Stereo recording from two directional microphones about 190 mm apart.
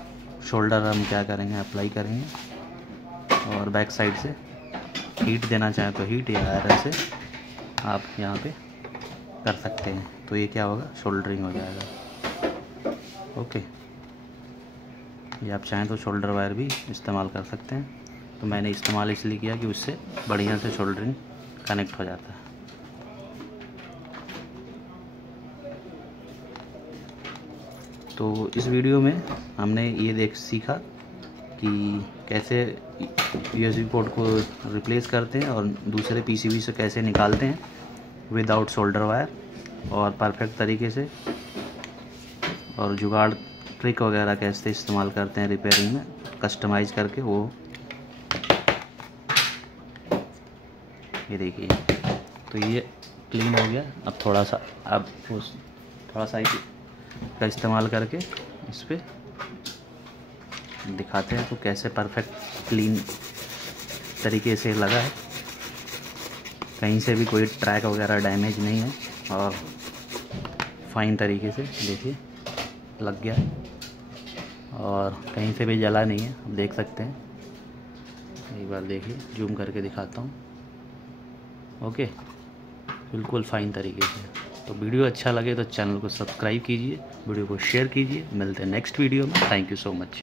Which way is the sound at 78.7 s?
Centre (ahead or behind).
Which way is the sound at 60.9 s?
15° left (ahead or behind).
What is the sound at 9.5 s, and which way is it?
Speech, 15° left (ahead or behind).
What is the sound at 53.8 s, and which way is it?
Speech, 30° right (ahead or behind).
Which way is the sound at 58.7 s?
Centre (ahead or behind).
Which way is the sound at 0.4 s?
20° left (ahead or behind).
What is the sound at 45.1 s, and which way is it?
Speech, 15° left (ahead or behind).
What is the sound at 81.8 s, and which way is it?
Speech, 5° left (ahead or behind).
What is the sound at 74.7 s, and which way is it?
Rub, 10° left (ahead or behind).